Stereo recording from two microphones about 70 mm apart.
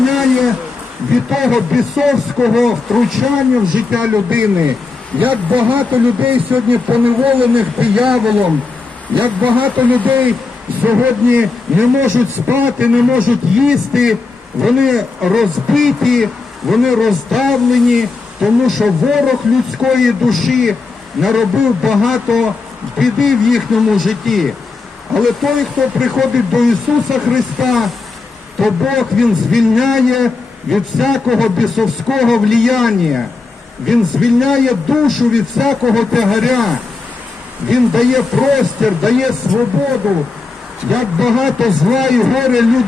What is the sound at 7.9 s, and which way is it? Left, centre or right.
A man's voice, centre.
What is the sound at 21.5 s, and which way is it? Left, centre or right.
A man's voice, centre.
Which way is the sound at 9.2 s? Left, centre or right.
Right.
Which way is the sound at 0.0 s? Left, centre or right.
Centre.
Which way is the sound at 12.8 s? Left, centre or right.
Centre.